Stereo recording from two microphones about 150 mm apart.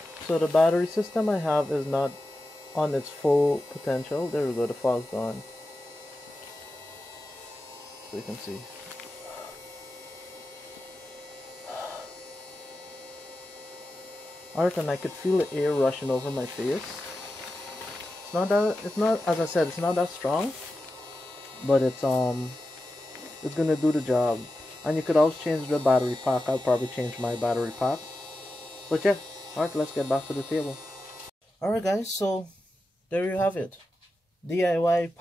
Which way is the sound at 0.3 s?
10° left (ahead or behind).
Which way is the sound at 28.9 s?
5° right (ahead or behind).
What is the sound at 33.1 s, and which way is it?
Speech, 15° left (ahead or behind).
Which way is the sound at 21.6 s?
5° left (ahead or behind).